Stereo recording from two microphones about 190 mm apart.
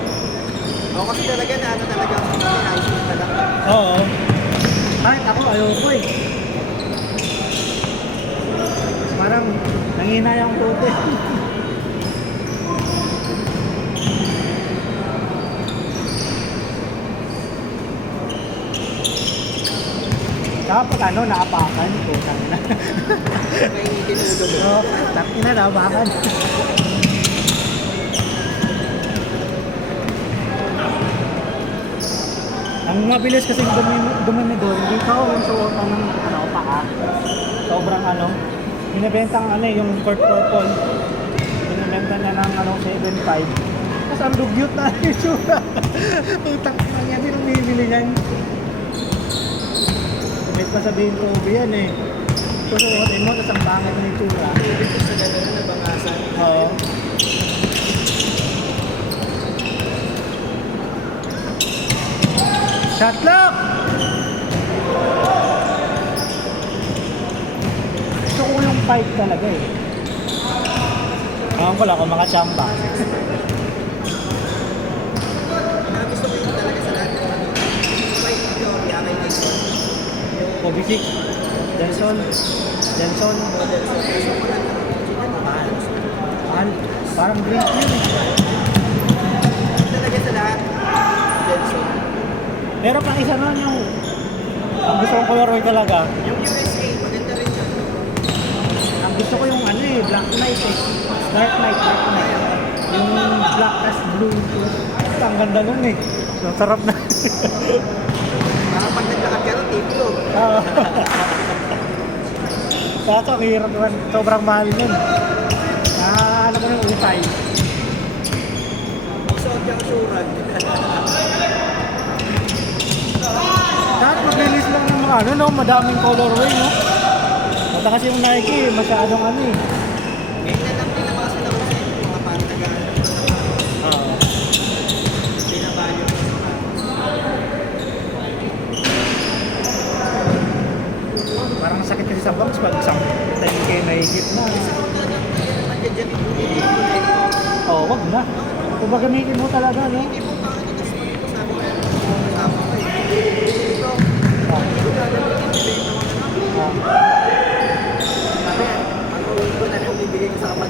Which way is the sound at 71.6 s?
35° right (ahead or behind).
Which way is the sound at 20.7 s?
20° right (ahead or behind).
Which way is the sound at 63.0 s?
55° left (ahead or behind).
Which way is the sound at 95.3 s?
35° right (ahead or behind).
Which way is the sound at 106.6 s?
15° right (ahead or behind).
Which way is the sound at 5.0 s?
55° left (ahead or behind).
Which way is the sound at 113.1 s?
35° right (ahead or behind).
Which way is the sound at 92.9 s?
35° right (ahead or behind).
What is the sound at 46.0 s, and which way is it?
Speech, 50° left (ahead or behind).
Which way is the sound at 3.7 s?
40° left (ahead or behind).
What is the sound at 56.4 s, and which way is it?
Speech, 55° left (ahead or behind).